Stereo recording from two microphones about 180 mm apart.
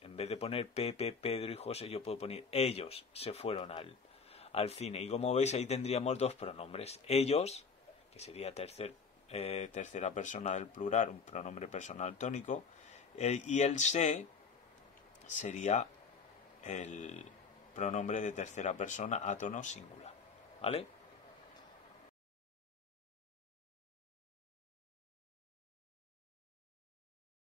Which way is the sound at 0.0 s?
35° left (ahead or behind).